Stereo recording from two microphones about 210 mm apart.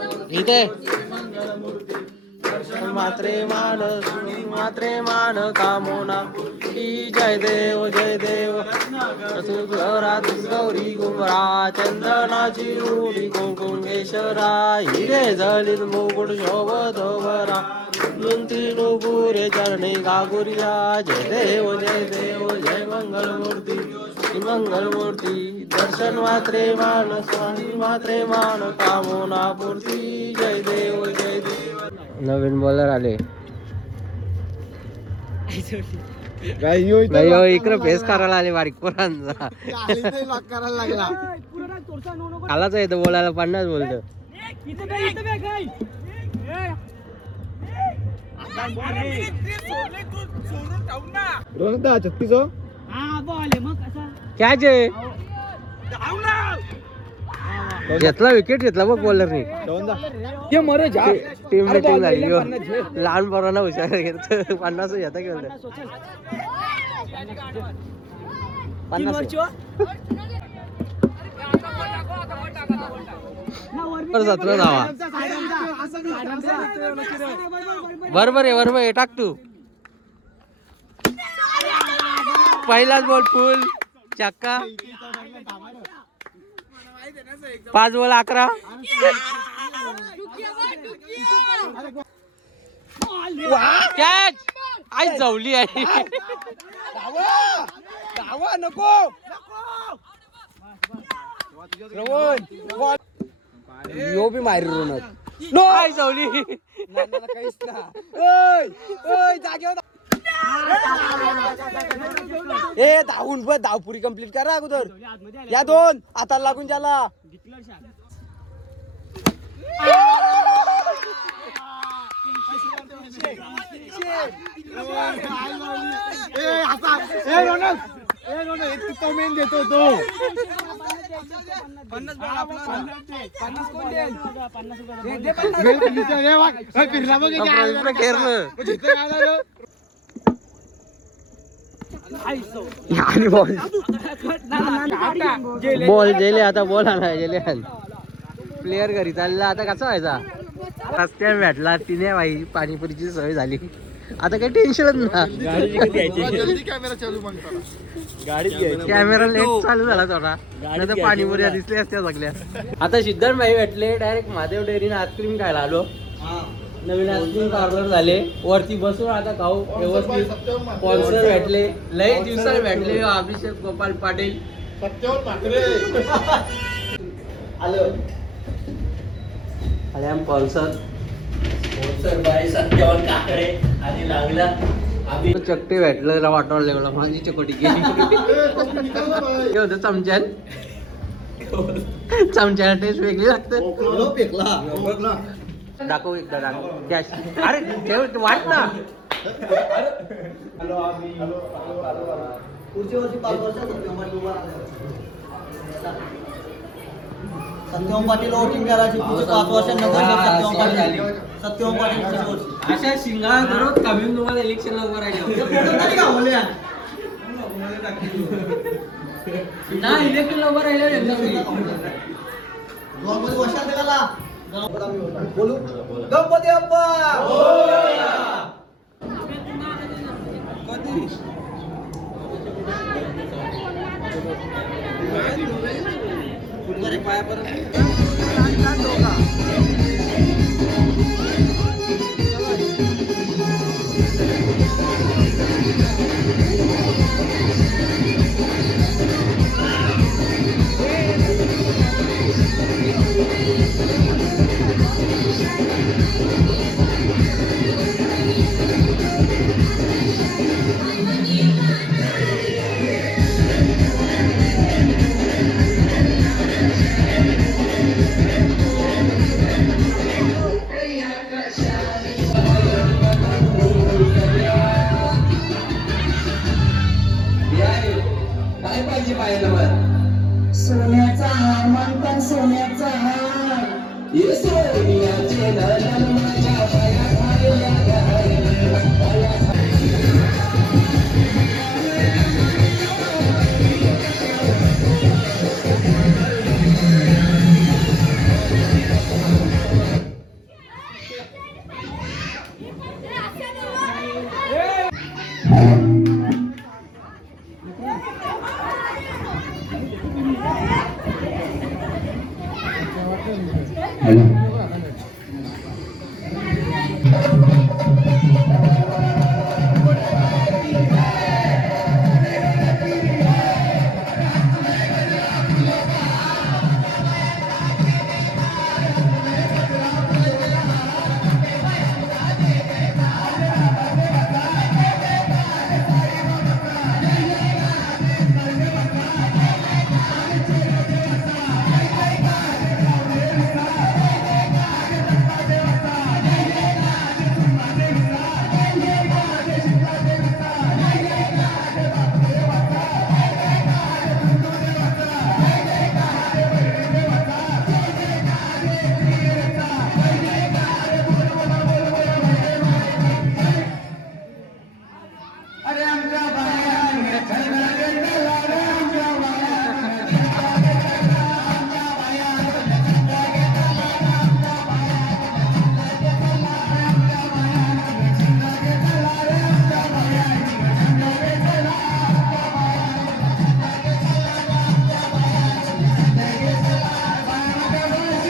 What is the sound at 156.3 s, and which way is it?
Speech, 5° right (ahead or behind).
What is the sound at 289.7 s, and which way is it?
Music, centre (ahead or behind).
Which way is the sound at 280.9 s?
Centre (ahead or behind).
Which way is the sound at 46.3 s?
Centre (ahead or behind).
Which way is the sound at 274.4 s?
Centre (ahead or behind).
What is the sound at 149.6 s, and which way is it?
Speech, 5° right (ahead or behind).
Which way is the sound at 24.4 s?
30° left (ahead or behind).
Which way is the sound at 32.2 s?
10° left (ahead or behind).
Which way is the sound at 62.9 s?
10° left (ahead or behind).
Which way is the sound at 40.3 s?
20° right (ahead or behind).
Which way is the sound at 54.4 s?
10° left (ahead or behind).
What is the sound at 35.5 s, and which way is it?
Speech, centre (ahead or behind).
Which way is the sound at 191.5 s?
5° left (ahead or behind).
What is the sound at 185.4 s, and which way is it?
A man's voice, 15° left (ahead or behind).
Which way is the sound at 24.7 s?
20° left (ahead or behind).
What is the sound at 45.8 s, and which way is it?
Music, centre (ahead or behind).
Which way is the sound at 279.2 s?
Centre (ahead or behind).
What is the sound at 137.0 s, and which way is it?
Speech, 50° left (ahead or behind).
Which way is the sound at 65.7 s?
Centre (ahead or behind).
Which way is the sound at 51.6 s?
40° right (ahead or behind).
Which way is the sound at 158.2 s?
25° right (ahead or behind).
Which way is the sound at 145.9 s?
10° left (ahead or behind).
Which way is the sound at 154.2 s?
Centre (ahead or behind).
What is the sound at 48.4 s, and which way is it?
Speech, centre (ahead or behind).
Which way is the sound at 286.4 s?
Centre (ahead or behind).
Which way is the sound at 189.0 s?
Centre (ahead or behind).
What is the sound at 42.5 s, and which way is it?
Speech, 10° left (ahead or behind).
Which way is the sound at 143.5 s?
Centre (ahead or behind).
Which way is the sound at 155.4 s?
45° right (ahead or behind).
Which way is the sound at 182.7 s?
Centre (ahead or behind).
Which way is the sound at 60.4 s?
45° left (ahead or behind).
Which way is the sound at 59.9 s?
Centre (ahead or behind).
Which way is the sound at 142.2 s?
10° left (ahead or behind).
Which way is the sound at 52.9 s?
Centre (ahead or behind).